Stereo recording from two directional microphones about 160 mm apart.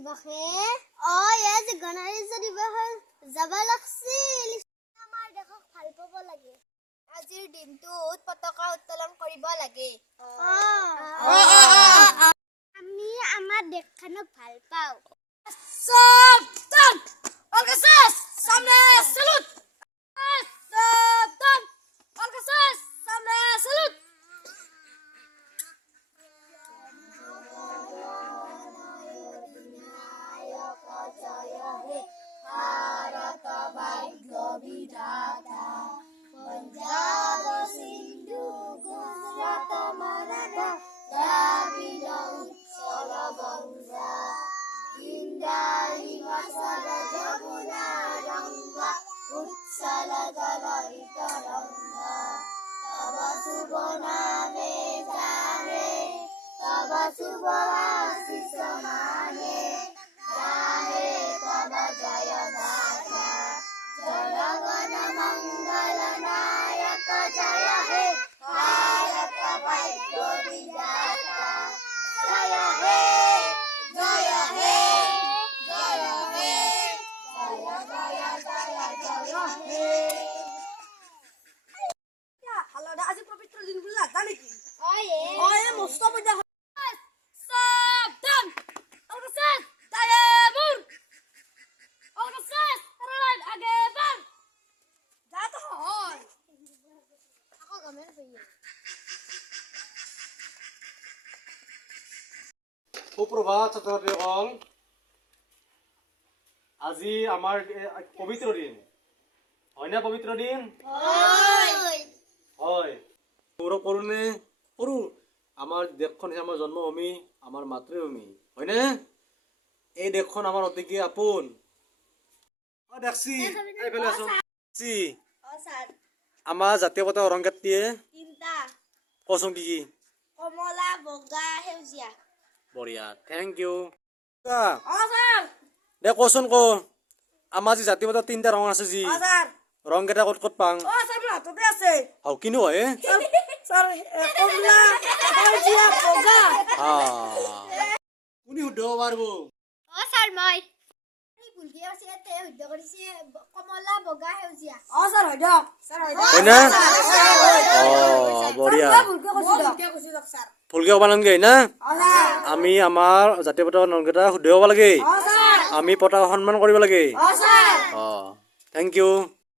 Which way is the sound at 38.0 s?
25° right (ahead or behind).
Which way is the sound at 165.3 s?
25° left (ahead or behind).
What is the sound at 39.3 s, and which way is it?
Music, 30° right (ahead or behind).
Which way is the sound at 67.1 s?
10° left (ahead or behind).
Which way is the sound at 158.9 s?
25° left (ahead or behind).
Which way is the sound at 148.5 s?
5° left (ahead or behind).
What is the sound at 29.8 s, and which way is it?
Child singing, 20° left (ahead or behind).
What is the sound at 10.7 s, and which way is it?
Baby cry, 90° left.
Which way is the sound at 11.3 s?
70° right (ahead or behind).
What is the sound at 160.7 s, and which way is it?
Speech, 5° left (ahead or behind).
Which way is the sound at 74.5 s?
15° left (ahead or behind).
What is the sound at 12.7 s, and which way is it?
A child's voice, 5° left (ahead or behind).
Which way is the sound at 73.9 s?
20° left (ahead or behind).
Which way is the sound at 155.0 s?
25° left (ahead or behind).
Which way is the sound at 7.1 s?
20° left (ahead or behind).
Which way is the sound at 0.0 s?
20° left (ahead or behind).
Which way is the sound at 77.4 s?
15° left (ahead or behind).